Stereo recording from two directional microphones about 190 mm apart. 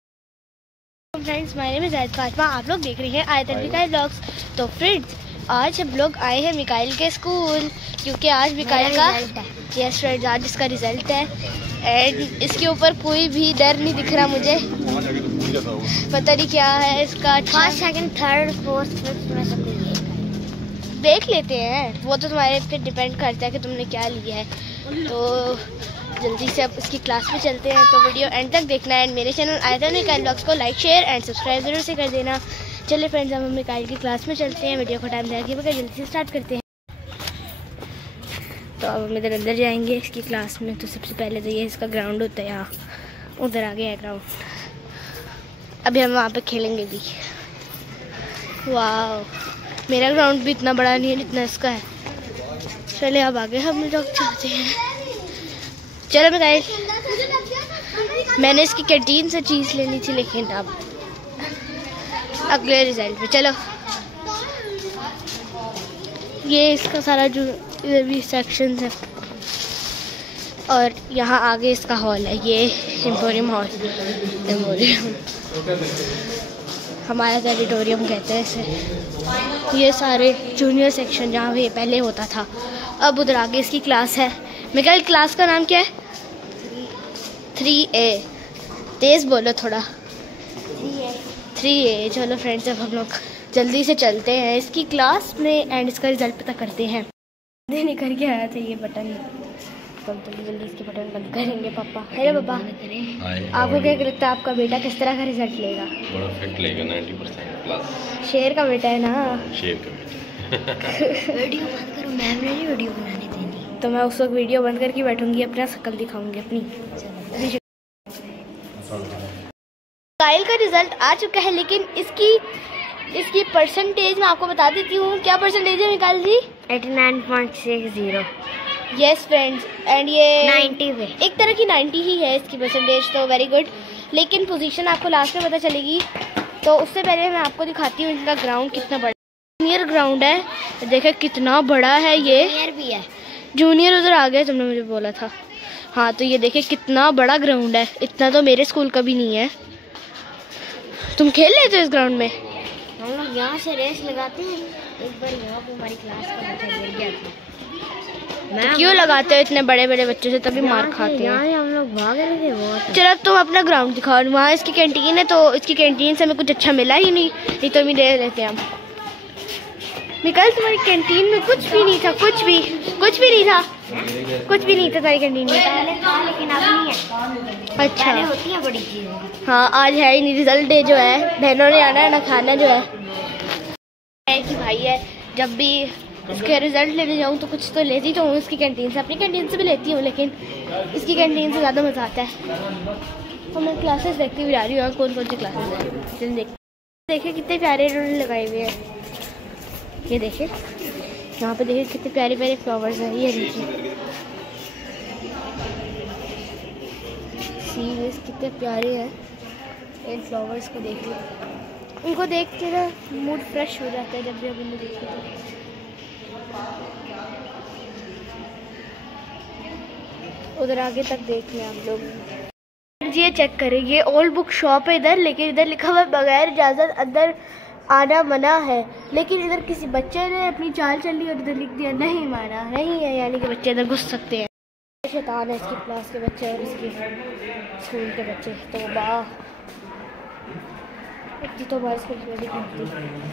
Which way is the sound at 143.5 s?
Centre (ahead or behind).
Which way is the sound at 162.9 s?
5° right (ahead or behind).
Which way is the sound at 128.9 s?
30° right (ahead or behind).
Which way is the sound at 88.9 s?
10° right (ahead or behind).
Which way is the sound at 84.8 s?
10° right (ahead or behind).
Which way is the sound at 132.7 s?
35° right (ahead or behind).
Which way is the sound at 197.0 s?
Centre (ahead or behind).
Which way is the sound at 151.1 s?
20° right (ahead or behind).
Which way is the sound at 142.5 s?
45° right (ahead or behind).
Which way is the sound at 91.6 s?
5° right (ahead or behind).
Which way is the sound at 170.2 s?
15° right (ahead or behind).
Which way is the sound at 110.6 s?
5° right (ahead or behind).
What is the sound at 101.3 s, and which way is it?
A woman's voice, 5° right (ahead or behind).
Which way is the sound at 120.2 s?
10° right (ahead or behind).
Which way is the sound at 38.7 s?
5° left (ahead or behind).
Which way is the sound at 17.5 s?
15° right (ahead or behind).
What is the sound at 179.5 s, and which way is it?
A woman's voice, 10° right (ahead or behind).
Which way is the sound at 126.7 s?
5° right (ahead or behind).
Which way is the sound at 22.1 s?
Centre (ahead or behind).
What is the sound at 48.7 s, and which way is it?
Speech, centre (ahead or behind).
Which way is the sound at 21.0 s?
5° right (ahead or behind).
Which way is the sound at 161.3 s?
50° left (ahead or behind).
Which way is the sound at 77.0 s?
20° right (ahead or behind).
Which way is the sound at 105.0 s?
5° left (ahead or behind).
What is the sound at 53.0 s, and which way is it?
Speech, 5° right (ahead or behind).